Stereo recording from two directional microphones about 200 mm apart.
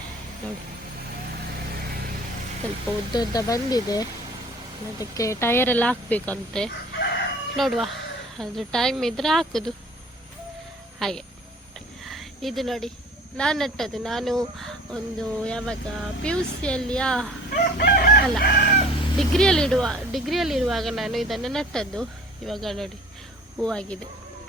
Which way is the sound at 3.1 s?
20° left (ahead or behind).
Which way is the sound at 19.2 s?
5° left (ahead or behind).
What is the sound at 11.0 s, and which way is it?
Speech, centre (ahead or behind).